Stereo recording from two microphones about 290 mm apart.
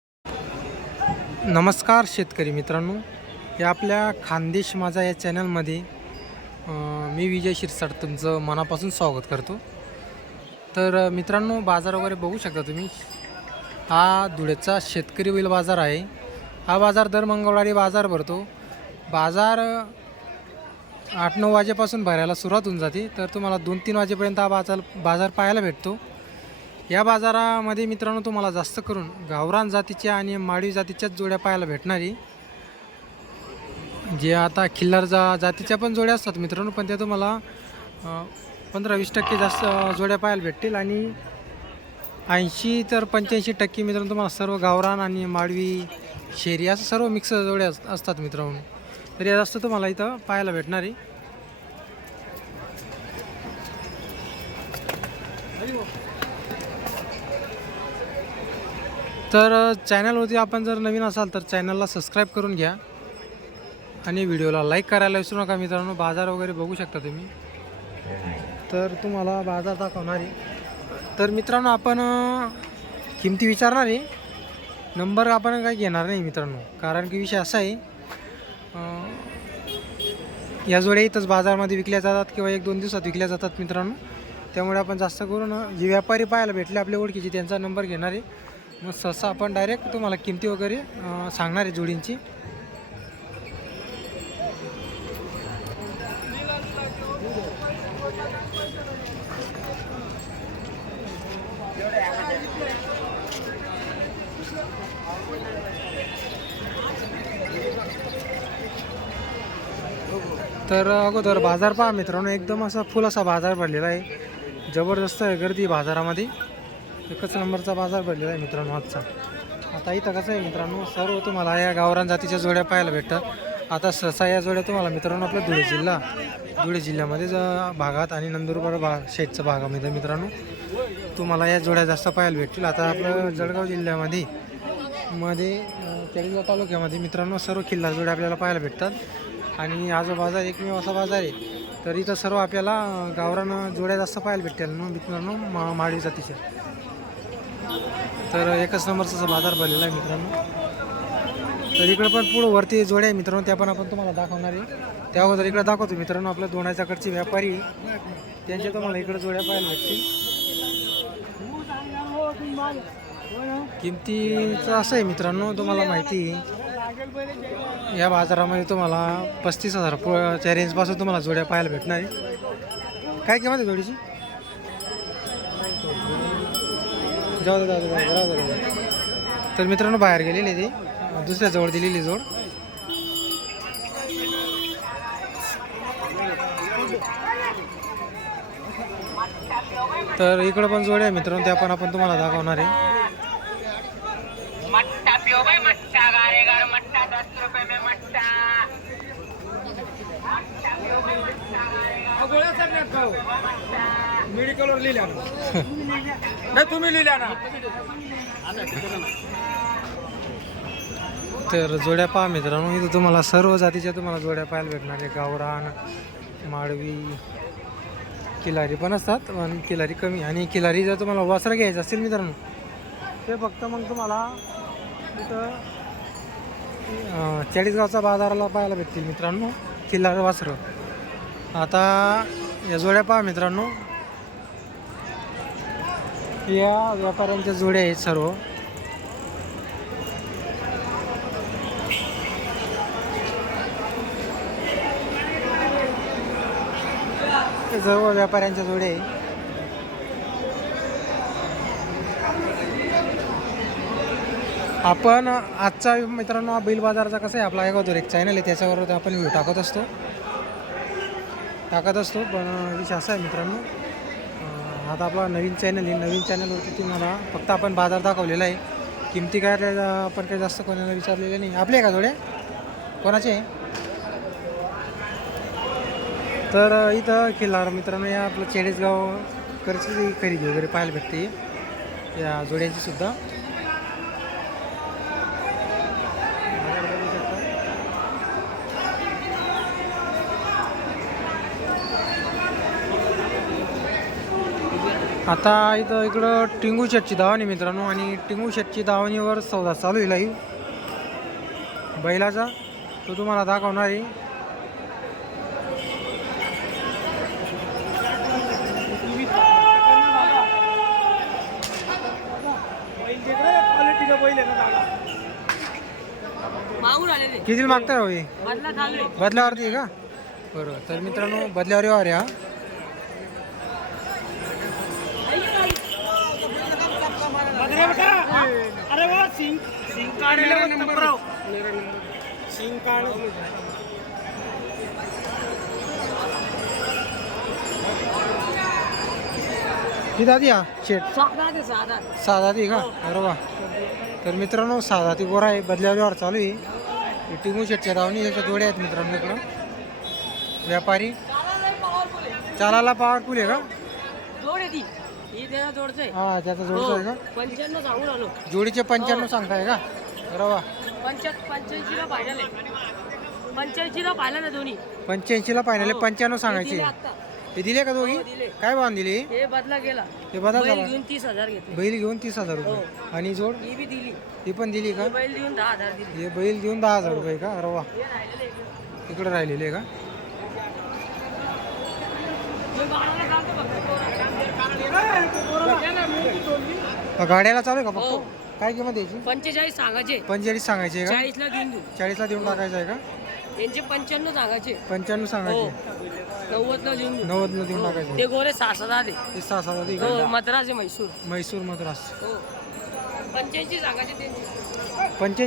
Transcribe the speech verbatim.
नमस्कार शेतकरी मित्रांनो, या आपल्या खानदेश माझा या चॅनलमध्ये मी विजय शिरसाट तुमचं मनापासून स्वागत करतो। तर मित्रांनो, बाजार वगैरे बघू शकता तुम्ही। हा धुळ्याचा शेतकरी बैल बाजार आहे। हा बाजार दर मंगळवारी बाजार भरतो। बाजार आठ नऊ वाजेपासून भरायला सुरुवात होऊन जाते, तर तुम्हाला दोन तीन वाजेपर्यंत हा बाजार बाजार पाहायला भेटतो। या बाजारामध्ये मित्रांनो तुम्हाला जास्त करून गावरान जातीच्या आणि माळी जातीच्याच जोड्या पाहायला भेटणारी, जे आता खिल्लार जा जातीच्या पण जोड्या असतात मित्रांनो, पण त्या तुम्हाला पंधरा वीस टक्के जास्त जोड्या पाहायला भेटतील आणि ऐंशी तर पंच्याऐंशी टक्के मित्रांनो तुम्हाला सर्व गावरान आणि माळवी शेरी असं सर्व मिक्स जोड्या असतात मित्रांनो। तर या जास्त तुम्हाला इथं पाहायला भेटणारी। तर चॅनलवरती आपण जर नवीन असाल तर चॅनलला सबस्क्राईब करून घ्या आणि व्हिडिओला लाईक करायला विसरू नका मित्रांनो। बाजार वगैरे बघू शकता तुम्ही। तर तुम्हाला बाजार दाखवणार आहे। तर मित्रांनो आपण किमती विचारणार आहे, नंबर आपण काही घेणार नाही मित्रांनो, कारण की विषय असा आहे या जोड्या इथंच बाजारामध्ये विकल्या जातात किंवा एक दोन दिवसात विकल्या जातात मित्रांनो। त्यामुळे आपण जास्त करून जे व्यापारी पाहायला भेटले आपल्या ओळखीचे त्यांचा नंबर घेणार आहे, मग सहसा आपण डायरेक्ट तुम्हाला किमती वगैरे सांगणार आहे जोडींची। तर अगोदर बाजार पहा मित्रांनो, एकदम असा फुल असा बाजार भरलेला आहे। जबरदस्त आहे गर्दी बाजारामध्ये, एकच नंबरचा बाजार भरलेला आहे मित्रांनो आजचा। आता इथं कसं आहे मित्रांनो, सर्व तुम्हाला या गावरान जातीच्या जोड्या पाहायला भेटतात। आता सहसा या जोड्या तुम्हाला मित्रांनो आपल्या धुळे जिल्हा धुळे जिल्ह्यामध्ये भागात आणि नंदुरबार भाग शेतच्या भागामध्ये मित्रांनो तुम्हाला या जोड्या जास्त पाहायला भेटतील। आता आपलं जळगाव जिल्ह्यामध्ये मध्ये चाळीसगाव तालुक्यामध्ये मित्रांनो सर्व खिल्लार जोड्या आपल्याला पाहायला भेटतात आणि हा जो बाजार एकमेव असा बाजार आहे, तर इथं सर्व आपल्याला गावरान जोड्या जास्त पाहायला भेटतील मित्रांनो मा माळी जातीच्या। तर एकच नंबरचा बाजार भरलेला आहे मित्रांनो। तर इकडं पण पुढं वरती जोड्या आहे मित्रांनो, त्या पण आपण तुम्हाला दाखवणार आहे। त्या अगोदर इकडं दाखवतो मित्रांनो, आपल्या दोनाच्याकडचे व्यापारी त्यांच्या तुम्हाला इकडं जोड्या पाहायला भेटतील। किमतीचं असं आहे मित्रांनो, तुम्हाला माहिती या बाजारामध्ये तुम्हाला पस्तीस हजारच्या रेंजपासून तुम्हाला जोड्या पाहायला भेटणार आहे। काय किंमत आहे जोडीची? जाऊ दे जाऊ दे बरोबर। तर मित्रांनो बाहेर गेलेली ती दुसऱ्या जवळ दिलेली जोड। तर इकडं पण जोड्या आहे मित्रांनो, त्या पण आपण तुम्हाला दाखवणार आहे। मेडिकलवर लिहिल्या नाही तुम्ही लिहिल्या ना। तर जोड्या पहा मित्रांनो, इथं तुम्हाला सर्व जातीच्या तुम्हाला जोड्या पाहायला भेटणार आहे। गावरान, माळवी, किलारी पण असतात पण किलारी कमी. आणि किलारी जर तुम्हाला वासरा घ्यायचं असेल मित्रांनो ते फक्त मग तुम्हाला इथं चाळीसगावचा बाजाराला पाहायला भेटतील मित्रांनो किल्लार वासरं. आता या जोड्या पहा मित्रांनो, या व्यापाऱ्यांच्या जोड्या आहेत सर्व. सर्व व्यापाऱ्यांच्या जोड्या आहे. आपण आजचा मित्रांनो बैल बाजाराचा कसं आहे आपला एखादं एक चॅनल आहे त्याच्यावर आपण व्हिडिओ टाकत असतो टाकत असतो पण विषय असा आहे मित्रांनो, आता आपला नवीन चॅनल आहे. नवीन चॅनलवरती तुम्हाला फक्त आपण बाजार दाखवलेला आहे. किमती काय आपण काही जास्त कोणाला विचारलेले नाही. आपले आहे का जोड्या कोणाचे आहे? तर इथं किल्लार मित्रांनो या आपलं चाळीसगावकडची खरेदी वगैरे पाहायला भेटते या जोड्यांची सुद्धा. आता इथं इकडं टिंगू शेटची दावणी मित्रांनो, आणि टिंगू शेटची दावणीवर सौदा चालू आहे लाईव्ह बैलाचा, तो तुम्हाला दाखवणार आहे. किती मागताय हो? बदल्यावरती आहे का? बरोबर. तर मित्रांनो बदल्यावर यावर या. किती आधी हा शेट? सात आधी का? अरे वा. तर मित्रांनो सात आधी गोरा आहे, बदल्यावर चालू आहे. टिंगू शेटच्या दावणी याच्या जोड्या आहेत मित्रांनो इकडं. व्यापारी चालाला पॉवरफुल आहे का? हा त्याचा जोडचा आहे का? पंच्याण्णव सांगून आलो. जोडीचे पंच्याण्णव सांगताय का? बरोबर. पंच्याऐंशीला फायनल आहे. पंच्याऐंशीला फायनल आहे दोन्ही. पंच्याऐंशीला फायनल आहे. पंच्याण्णव सांगायचे. ते दिले का दोघी? काय भाव दिली? हे बदला गेला. ते बदला झाला. घेऊन तीस हजार घेतले. बैल घेऊन तीस हजार रुपये. आणि जोड ही बी दिली. ती पण दिली का? बैल घेऊन दहा हजार दिली. हे बैल घेऊन दहा हजार रुपये का? अरे वा. इकडे राहिलेले का? गाड्याला चालू आहे का फक्त? काय किंमत द्यायची? पंचेचाळीस सांगायचे. पंचेचाळीस सांगायचे का? चाळीसला देऊन देऊ. चाळीसला देऊन टाकायचं आहे का? त्यांचे पंच्याण्णव सांगायचे. पंच्याण्णव सांगायचे. नव्वदला देऊन देऊ. नव्वदला देऊन टाकायचे. ते गोरे सहा सहा दे. ते सहा सहा दे. हो मद्रास आहे. म्हैसूर. म्हैसूर मद्रास. हो पंच्याऐंशी सांगायचे त्यांचे. पंच्याऐंशी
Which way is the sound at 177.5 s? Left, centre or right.
Centre.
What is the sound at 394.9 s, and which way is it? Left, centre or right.
Speech, centre.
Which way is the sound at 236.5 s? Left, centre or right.
Centre.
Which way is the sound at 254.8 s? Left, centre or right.
Centre.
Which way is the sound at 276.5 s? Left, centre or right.
Centre.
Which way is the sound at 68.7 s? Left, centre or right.
Centre.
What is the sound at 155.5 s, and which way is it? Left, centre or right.
Speech, centre.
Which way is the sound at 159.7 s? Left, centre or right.
Right.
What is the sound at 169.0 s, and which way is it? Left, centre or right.
Speech, centre.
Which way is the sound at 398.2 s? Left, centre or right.
Left.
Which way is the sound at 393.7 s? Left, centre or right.
Left.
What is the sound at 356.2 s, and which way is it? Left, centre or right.
Speech, centre.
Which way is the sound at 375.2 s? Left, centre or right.
Right.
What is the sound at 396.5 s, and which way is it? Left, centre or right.
Speech, left.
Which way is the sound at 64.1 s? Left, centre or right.
Centre.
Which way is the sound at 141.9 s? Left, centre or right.
Centre.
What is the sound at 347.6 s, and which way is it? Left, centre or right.
Speech, centre.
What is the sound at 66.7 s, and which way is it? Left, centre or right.
Speech, centre.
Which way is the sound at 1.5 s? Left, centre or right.
Centre.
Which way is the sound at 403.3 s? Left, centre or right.
Left.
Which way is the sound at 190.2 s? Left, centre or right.
Centre.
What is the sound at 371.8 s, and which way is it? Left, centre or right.
Speech, centre.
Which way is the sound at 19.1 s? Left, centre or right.
Centre.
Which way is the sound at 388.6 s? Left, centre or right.
Centre.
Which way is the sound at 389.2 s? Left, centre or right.
Left.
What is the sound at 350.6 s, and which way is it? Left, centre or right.
Speech, centre.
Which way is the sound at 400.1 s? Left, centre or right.
Centre.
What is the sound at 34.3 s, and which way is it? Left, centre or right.
Speech, centre.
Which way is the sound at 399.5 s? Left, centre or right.
Centre.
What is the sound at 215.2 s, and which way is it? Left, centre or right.
Speech, centre.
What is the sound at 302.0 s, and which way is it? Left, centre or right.
Speech, centre.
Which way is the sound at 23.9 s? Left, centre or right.
Centre.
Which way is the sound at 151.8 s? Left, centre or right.
Centre.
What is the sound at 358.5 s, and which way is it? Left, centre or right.
Speech, centre.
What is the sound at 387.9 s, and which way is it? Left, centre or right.
Speech, left.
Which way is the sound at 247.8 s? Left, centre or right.
Centre.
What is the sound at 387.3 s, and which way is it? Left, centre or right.
Speech, centre.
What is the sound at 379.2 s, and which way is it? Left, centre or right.
Speech, centre.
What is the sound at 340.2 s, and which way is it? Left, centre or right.
Speech, left.